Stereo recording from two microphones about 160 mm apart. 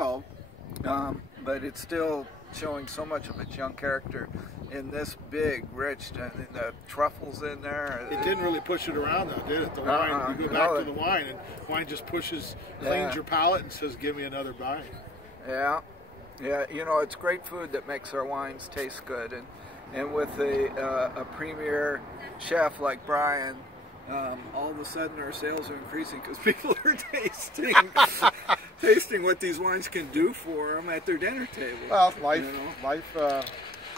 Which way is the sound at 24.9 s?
75° right (ahead or behind).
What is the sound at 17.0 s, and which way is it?
Speech, 10° right (ahead or behind).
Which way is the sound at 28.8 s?
80° right.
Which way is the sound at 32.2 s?
Centre (ahead or behind).